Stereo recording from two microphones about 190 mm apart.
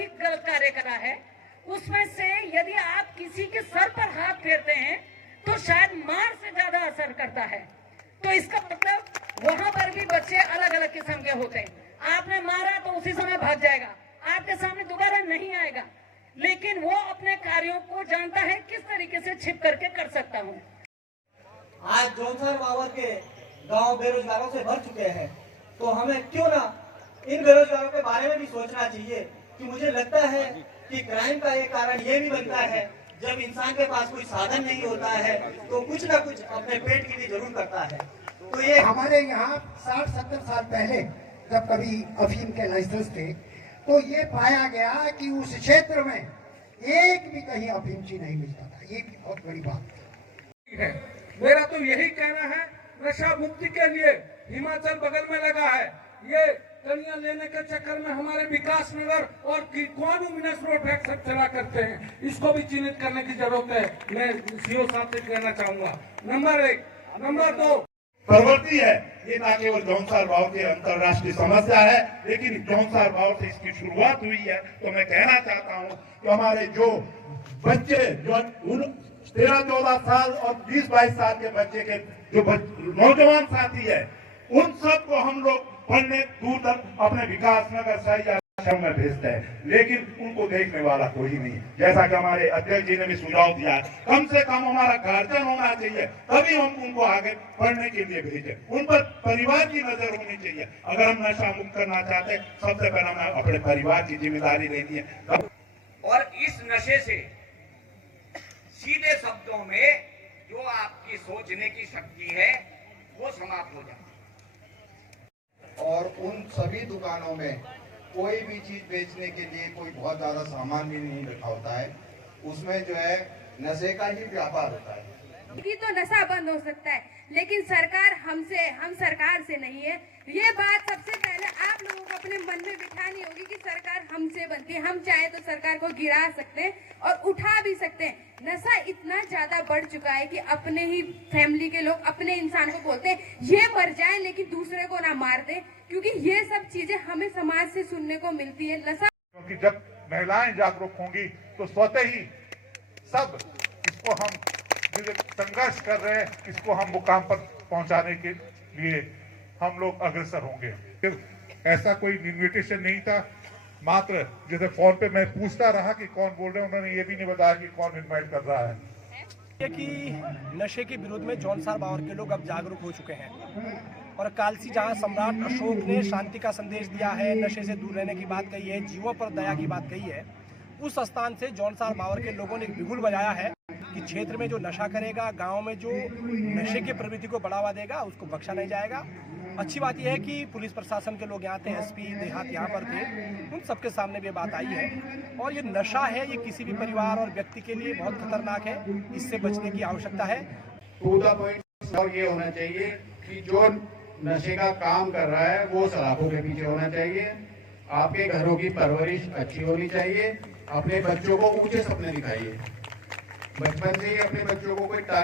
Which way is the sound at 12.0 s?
60° right (ahead or behind).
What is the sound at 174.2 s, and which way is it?
Speech, 5° right (ahead or behind).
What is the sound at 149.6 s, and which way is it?
A man's voice, 5° right (ahead or behind).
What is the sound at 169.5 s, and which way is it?
Speech, 5° right (ahead or behind).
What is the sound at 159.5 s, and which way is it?
Speech, 10° right (ahead or behind).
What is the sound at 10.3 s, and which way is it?
A woman's voice, 65° right (ahead or behind).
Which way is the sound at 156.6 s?
10° right (ahead or behind).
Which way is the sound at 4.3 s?
65° right (ahead or behind).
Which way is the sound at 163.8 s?
40° right (ahead or behind).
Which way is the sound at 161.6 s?
60° right (ahead or behind).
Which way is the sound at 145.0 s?
55° right (ahead or behind).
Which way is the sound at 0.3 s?
60° right (ahead or behind).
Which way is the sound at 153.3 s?
65° right (ahead or behind).